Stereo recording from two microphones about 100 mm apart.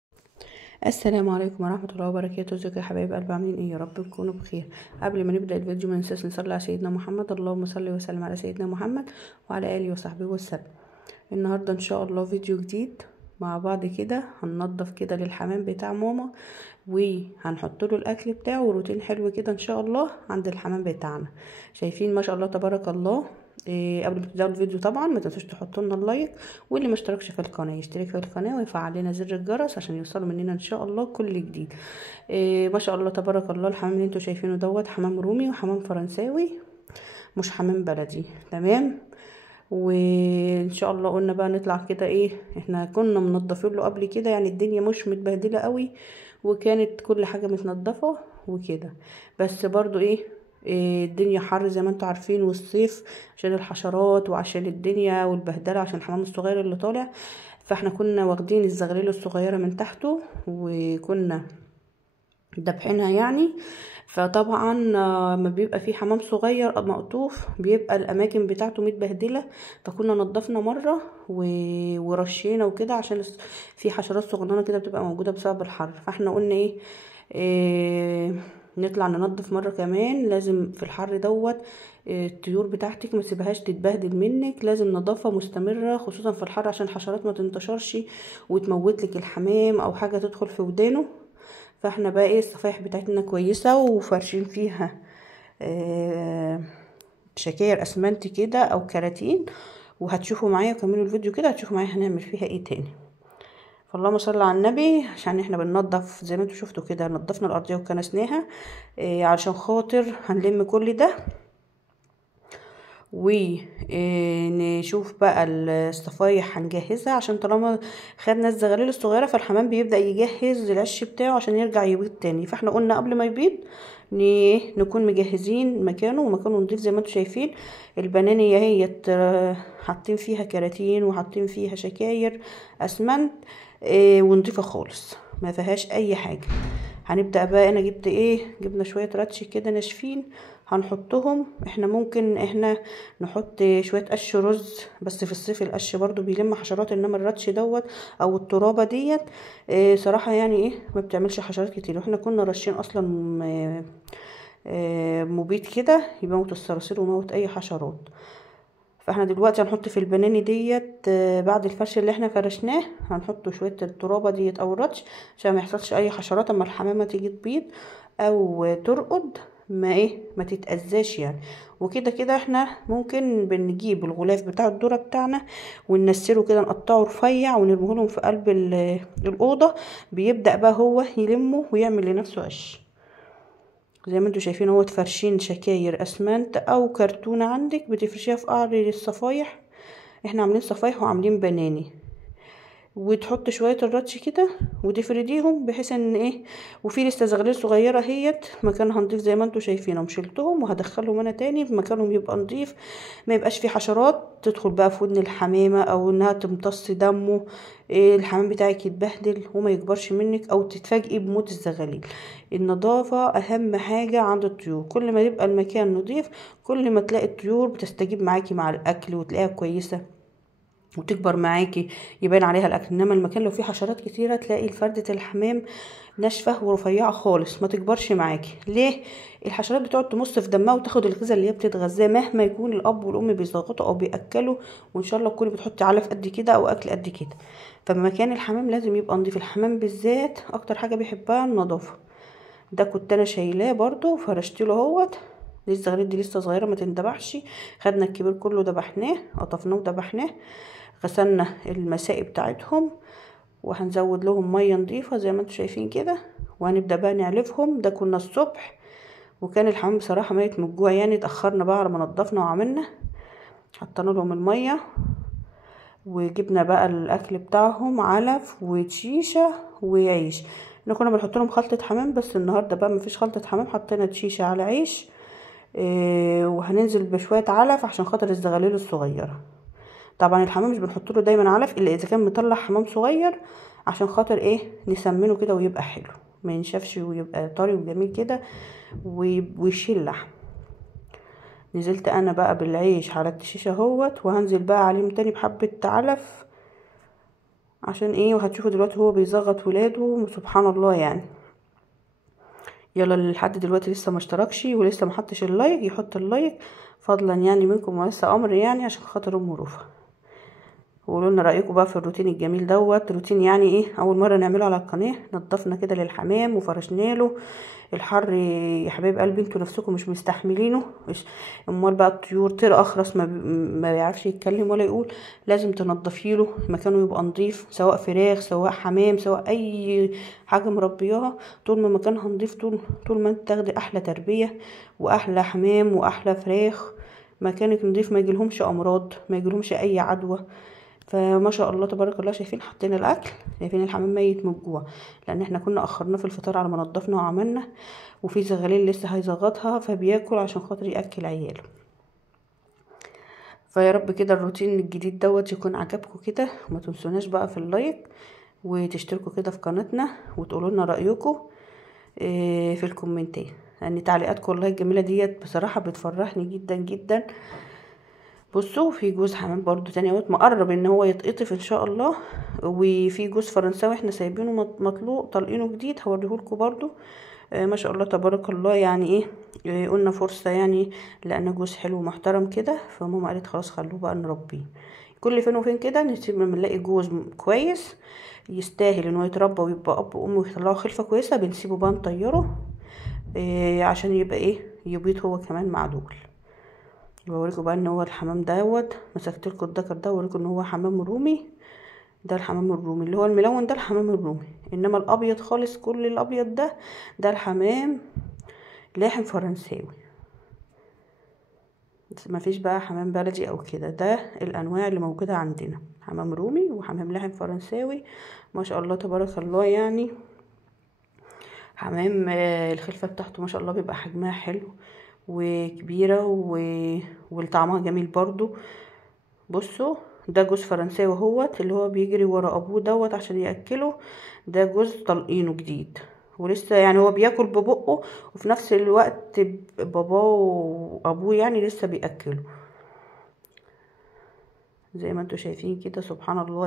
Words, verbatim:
السلام عليكم ورحمه الله وبركاته. ازيكم يا حبايب قلبي، عاملين ايه؟ يا رب تكونوا بخير. قبل ما نبدا الفيديو ما ننساش نصلي على سيدنا محمد، اللهم صل وسلم على سيدنا محمد وعلى اله وصحبه وسلم. النهارده ان شاء الله فيديو جديد مع بعض كده، هننضف كده للحمام بتاع ماما وهنحط له الاكل بتاعه وروتين حلو كده ان شاء الله عند الحمام بتاعنا. شايفين ما شاء الله تبارك الله. إيه قبل ما تبداوا الفيديو طبعا ما تنسوش تحطوا لنا اللايك، واللي ما اشتركش في القناه يشترك في القناه ويفعل لنا زر الجرس عشان يوصلوا مننا ان شاء الله كل جديد. إيه ما شاء الله تبارك الله. الحمام اللي انتوا شايفينه دوت حمام رومي وحمام فرنساوي، مش حمام بلدي. تمام. وان شاء الله قلنا بقى نطلع كده ايه، احنا كنا منضفين له قبل كده، يعني الدنيا مش متبهدله قوي وكانت كل حاجه متنضفه وكده، بس برضو ايه إيه الدنيا حر زي ما انتوا عارفين، والصيف عشان الحشرات وعشان الدنيا والبهدله عشان الحمام الصغير اللي طالع. فاحنا كنا واخدين الزغليله الصغيره من تحته وكنا دبحينها يعني. فطبعا ما بيبقى في حمام صغير مقطوف بيبقى الاماكن بتاعته متبهدله، فكنا نضفنا مره ورشينا وكده عشان في حشرات صغننه كده بتبقى موجوده بسبب الحر. فاحنا قلنا ايه, إيه نطلع ننضف مره كمان. لازم في الحر دوت الطيور بتاعتك ما تسيبهاش تتبهدل منك، لازم نظافه مستمره خصوصا في الحر عشان الحشرات ما تنتشرش وتموت لك الحمام او حاجه تدخل في ودانه. فاحنا بقى ايه الصفايح بتاعتنا كويسه وفرشين فيها آه شكاير اسمنت كده او كراتين، وهتشوفوا معايا كملوا الفيديو كده هتشوفوا معايا هنعمل فيها ايه تاني. فاللهم صل على النبي. عشان احنا بننضف زي ما انتوا شفتوا كده، نضفنا الارضيه وكنسناها آه علشان خاطر هنلم كل ده ونشوف بقى الصفايح هنجهزها، عشان طالما خدنا الزغاليل الصغيره فالحمام بيبدا يجهز العش بتاعه عشان يرجع يبيض تاني. فاحنا قلنا قبل ما يبيض نكون مجهزين مكانه ومكانه نضيف زي ما انتم شايفين. البنانيه هي حاطين فيها كراتين وحاطين فيها شكاير اسمنت ونضيفه خالص ما فيهاش اي حاجه. هنبدا بقى. انا جبت ايه جبنا شويه راتش كده ناشفين هنحطهم. احنا ممكن احنا نحط شويه قش رز، بس في الصيف القش برضو بيلم حشرات، انما الراتش دوت او الترابه ديت اه صراحه يعني ايه ما بتعملش حشرات كتير. واحنا كنا رشين اصلا اه اه مبيد كده يموت الصراصير ويموت اي حشرات. فاحنا دلوقتي هنحط في البناني ديت اه بعد الفرش اللي احنا فرشناه هنحط شويه الترابه ديت او الراتش عشان ما يحصلش اي حشرات اما الحمامه تيجي تبيض او ترقد ما ايه ما تتأذاش يعني. وكده كده احنا ممكن بنجيب الغلاف بتاع الذره بتاعنا وننسره كده نقطعه رفيع ونرميه لهم في قلب الاوضه، بيبدا بقى هو يلمه ويعمل لنفسه قش. زي ما انتوا شايفين اهو فرشين شكاير اسمنت او كرتونه عندك بتفرشيها في قعر الصفايح. احنا عاملين صفايح وعاملين بناني، وتحط شويه الراتش كده وتفرديهم بحيث ان ايه. وفي لسه زغليل صغيره اهيت مكانها نضيف زي ما انتم شايفينهم، شلتهم وهدخلهم انا تاني في مكانهم يبقى نضيف، ما يبقاش في حشرات تدخل بقى في ودن الحمامه او انها تمتص دمه. إيه الحمام بتاعك يتبهدل وما يكبرش منك او تتفاجئي بموت الزغاليل. النظافه اهم حاجه عند الطيور، كل ما يبقى المكان نضيف كل ما تلاقي الطيور بتستجيب معاكي مع الاكل وتلاقيها كويسه وتكبر معاكي يبان عليها الاكل. انما المكان لو فيه حشرات كتيره تلاقي فردة الحمام ناشفه ورفيعه خالص ما تكبرش معاكي. ليه؟ الحشرات بتقعد تمص في دمها وتاخد الغذاء اللي هي بتتغذاه مهما يكون الاب والام بيزغطوا او بياكلوا، وان شاء الله تكوني بتحطي علف قد كده او اكل قد كده. فمكان الحمام لازم يبقى نضيف. الحمام بالذات اكتر حاجه بيحبها النظافه. ده كنت انا شايلاه برضو وفرشت له اهوت. دي الزغاريد دي لسه صغيره ما تندبحش. خدنا الكبير كله دبحناه، قطفناه ودبحناه، غسلنا المسائي بتاعتهم، وهنزود لهم ميه نظيفه زي ما انتم شايفين كده، وهنبدا بقى نعلفهم. ده كنا الصبح وكان الحمام بصراحه ميت من الجوع يعني. اتاخرنا بقى على ما نضفنا وعملنا، حطينا لهم الميه وجبنا بقى الاكل بتاعهم، علف وشيشه وعيش. احنا كنا بنحط لهم خلطه حمام، بس النهارده بقى مفيش خلطه حمام، حطينا شيشه على عيش. اه وهننزل بشويه علف عشان خاطر الزغاليل الصغيره. طبعا الحمام مش بنحط له دايما علف الا اذا كان مطلع حمام صغير، عشان خاطر ايه نسمنه كده ويبقى حلو، ما ينشفش ويبقى طري وجميل كده ويشيل لحم. نزلت انا بقى بالعيش على الشيشه اهوت، وهنزل بقى عليهم تاني بحبه علف عشان ايه، وهتشوفوا دلوقتي هو بيزغط ولاده سبحان الله يعني. يلا اللي لحد دلوقتي لسه ما اشتركش ولسه ما حطش اللايك يحط اللايك فضلا يعني منكم ولسه امر يعني، عشان خاطر ام رفا. وقولوا لنا رايكم بقى في الروتين الجميل دوت. روتين يعني ايه اول مره نعمله على القناه. نضفنا كده للحمام وفرشنا له. الحر يا حبايب قلبي انتوا نفسكم مش مستحملينه. امال بقى الطيور طير اخرس ما, ما بيعرفش يتكلم ولا يقول، لازم تنضفي له مكانه يبقى نظيف، سواء فراخ سواء حمام سواء اي حاجه مربياها. طول ما مكانها نظيف طول طول ما انت تاخدي احلى تربيه واحلى حمام واحلى فراخ. مكانك نظيف ما يجيلهمش امراض، ما يجيلهمش اي عدوى. فما شاء الله تبارك الله. شايفين حطينا الاكل، شايفين الحمام ميت من الجوع، لان احنا كنا اخرنا في الفطار على ما نضفنا وعملنا. وفي زغاليل لسه هيزغطها فبياكل عشان خاطر ياكل عياله. فيا رب كده الروتين الجديد دوت يكون عجبكم كده. وما تنسوناش بقى في اللايك وتشتركوا كده في قناتنا وتقولوا لنا رايكم في الكومنتات، لان يعني تعليقاتكم والله الجميله ديت بصراحه بتفرحني جدا جدا. بصوا في جوز حمام برضو تاني اهوت مقرب ان هو يتقطف ان شاء الله. وفي جوز فرنساوي احنا سايبينه مطلوق طالقينه جديد هوريهولكم برضو. آه ما شاء الله تبارك الله يعني ايه. آه قلنا فرصه يعني لان جوز حلو ومحترم كده، فماما قالت خلاص خلوه بقى نربيه. كل فين وفين كده نسيب لما نلاقي جوز كويس يستاهل ان هو يتربى ويبقى اب وام ويطلعوا خلفه كويسه، بنسيبه بقى نطيره آه عشان يبقى ايه يبيض هو كمان مع دول. بوريكم بقى ان هو الحمام دوت مسكت لكم الذكر ده ووريكم ان هو حمام رومي. ده الحمام الرومي اللي هو الملون ده الحمام الرومي، انما الابيض خالص كل الابيض ده ده الحمام لاحم فرنساوي. ما فيش بقى حمام بلدي او كده، ده الانواع اللي موجوده عندنا، حمام رومي وحمام لاحم فرنساوي. ما شاء الله تبارك الله يعني. حمام الخلفه بتاعته ما شاء الله بيبقى حجمها حلو وكبيره و... والطعمها جميل برضو. بصوا ده جوز فرنساوي اهوت اللي هو بيجري ورا ابوه دوت عشان ياكله. ده جوز طلقينه جديد ولسه يعني هو بياكل ببقه، وفي نفس الوقت باباه وابوه يعني لسه بياكله زي ما انتوا شايفين كده سبحان الله.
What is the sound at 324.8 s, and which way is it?
Speech, 5° left (ahead or behind).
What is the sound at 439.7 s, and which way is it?
Speech, 15° left (ahead or behind).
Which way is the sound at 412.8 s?
10° left (ahead or behind).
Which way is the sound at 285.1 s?
30° left (ahead or behind).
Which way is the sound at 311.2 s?
20° left (ahead or behind).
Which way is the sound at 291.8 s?
15° left (ahead or behind).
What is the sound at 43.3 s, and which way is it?
Speech, 25° right (ahead or behind).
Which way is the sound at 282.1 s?
15° left (ahead or behind).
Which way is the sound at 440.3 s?
25° right (ahead or behind).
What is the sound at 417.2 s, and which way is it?
Speech, 25° left (ahead or behind).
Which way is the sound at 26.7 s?
10° right (ahead or behind).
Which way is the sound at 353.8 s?
Centre (ahead or behind).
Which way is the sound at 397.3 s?
5° left (ahead or behind).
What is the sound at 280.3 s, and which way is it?
Speech, 25° left (ahead or behind).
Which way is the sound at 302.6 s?
5° left (ahead or behind).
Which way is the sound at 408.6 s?
5° left (ahead or behind).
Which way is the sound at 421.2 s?
20° left (ahead or behind).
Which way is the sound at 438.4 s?
30° left (ahead or behind).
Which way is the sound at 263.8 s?
5° left (ahead or behind).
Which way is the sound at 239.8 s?
5° left (ahead or behind).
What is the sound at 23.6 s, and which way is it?
Speech, 20° right (ahead or behind).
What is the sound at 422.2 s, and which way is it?
Speech, 10° left (ahead or behind).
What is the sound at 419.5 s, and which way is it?
Speech, 15° left (ahead or behind).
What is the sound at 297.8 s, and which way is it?
A woman's voice, 25° left (ahead or behind).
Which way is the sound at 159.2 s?
5° left (ahead or behind).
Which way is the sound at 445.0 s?
20° left (ahead or behind).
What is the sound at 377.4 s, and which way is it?
Speech, centre (ahead or behind).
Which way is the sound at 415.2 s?
Centre (ahead or behind).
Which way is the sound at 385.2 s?
5° left (ahead or behind).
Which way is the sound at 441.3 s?
20° left (ahead or behind).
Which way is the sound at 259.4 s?
5° left (ahead or behind).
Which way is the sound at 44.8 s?
15° right (ahead or behind).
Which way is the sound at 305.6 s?
15° left (ahead or behind).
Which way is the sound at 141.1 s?
10° left (ahead or behind).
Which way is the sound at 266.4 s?
25° left (ahead or behind).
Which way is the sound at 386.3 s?
25° left (ahead or behind).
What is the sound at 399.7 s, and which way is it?
A woman's voice, 5° left (ahead or behind).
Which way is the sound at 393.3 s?
5° left (ahead or behind).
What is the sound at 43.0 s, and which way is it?
Speech, 5° right (ahead or behind).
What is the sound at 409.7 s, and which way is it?
Speech, 20° left (ahead or behind).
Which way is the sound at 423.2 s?
25° left (ahead or behind).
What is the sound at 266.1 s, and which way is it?
Speech, 15° left (ahead or behind).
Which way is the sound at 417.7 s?
10° left (ahead or behind).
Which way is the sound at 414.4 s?
15° left (ahead or behind).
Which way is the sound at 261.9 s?
15° left (ahead or behind).